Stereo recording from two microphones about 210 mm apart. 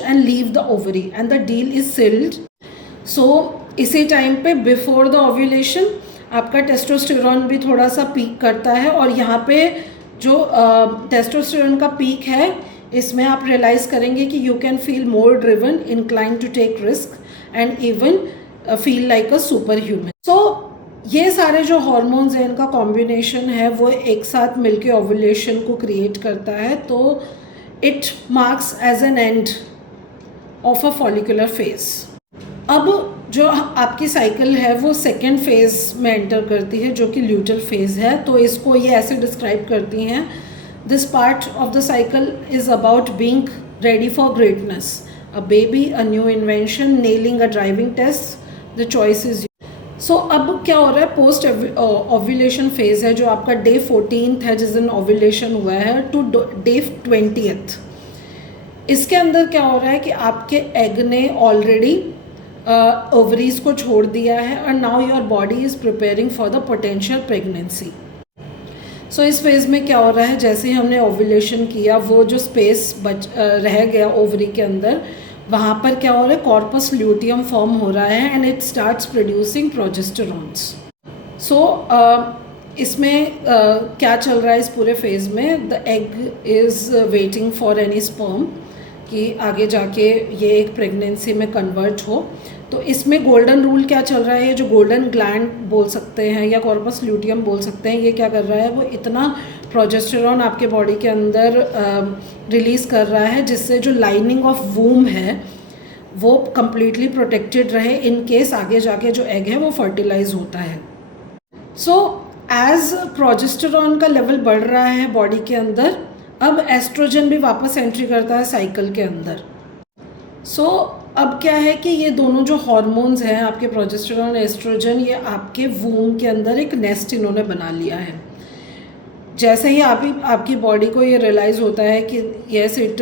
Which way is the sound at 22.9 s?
40° left (ahead or behind).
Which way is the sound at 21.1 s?
40° left (ahead or behind).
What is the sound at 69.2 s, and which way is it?
A woman's voice, 40° left (ahead or behind).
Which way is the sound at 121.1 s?
45° left (ahead or behind).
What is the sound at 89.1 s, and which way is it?
A woman's voice, 40° left (ahead or behind).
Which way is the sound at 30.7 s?
40° left (ahead or behind).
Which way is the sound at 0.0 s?
40° left (ahead or behind).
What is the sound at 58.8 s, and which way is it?
A woman's voice, 40° left (ahead or behind).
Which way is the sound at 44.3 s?
45° left (ahead or behind).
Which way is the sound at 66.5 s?
40° left (ahead or behind).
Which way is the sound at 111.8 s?
40° left (ahead or behind).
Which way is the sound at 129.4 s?
45° left (ahead or behind).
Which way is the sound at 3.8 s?
40° left (ahead or behind).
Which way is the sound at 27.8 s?
40° left (ahead or behind).